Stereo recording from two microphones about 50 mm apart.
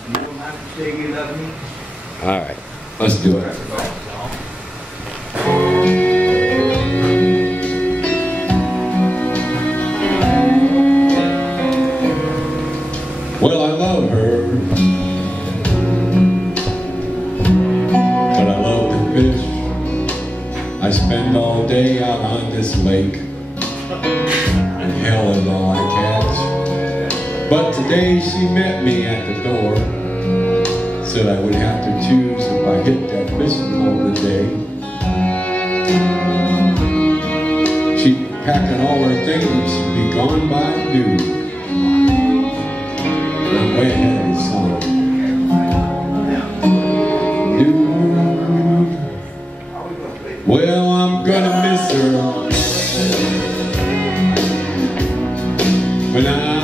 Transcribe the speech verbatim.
You don't have to say you love me. All right, let's do it. Well, I love her, but I love the fish I spend all day out on this lake, and hell is all I catch. But today she met me at the door, said I would have to choose if I hit that fishing hole today. She'd be packing all her things, she'd be gone by noon. And I'm way ahead of the song. Dude, well, I'm gonna miss her when I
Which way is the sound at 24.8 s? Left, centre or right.
Left.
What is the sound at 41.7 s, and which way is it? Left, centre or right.
Music, left.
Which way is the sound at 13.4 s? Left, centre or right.
Left.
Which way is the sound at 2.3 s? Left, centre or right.
Left.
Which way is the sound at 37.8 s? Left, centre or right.
Left.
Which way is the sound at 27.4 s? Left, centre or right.
Left.